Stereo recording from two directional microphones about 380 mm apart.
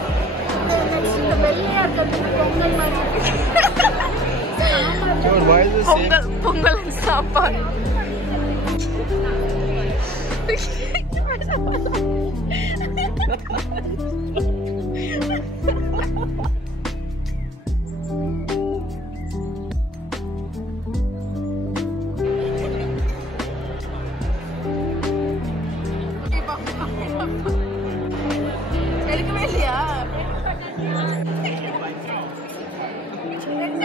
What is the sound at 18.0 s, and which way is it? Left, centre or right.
Music, centre.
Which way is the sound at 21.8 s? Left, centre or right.
Centre.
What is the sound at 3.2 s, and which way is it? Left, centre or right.
Music, centre.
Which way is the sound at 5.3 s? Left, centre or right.
Right.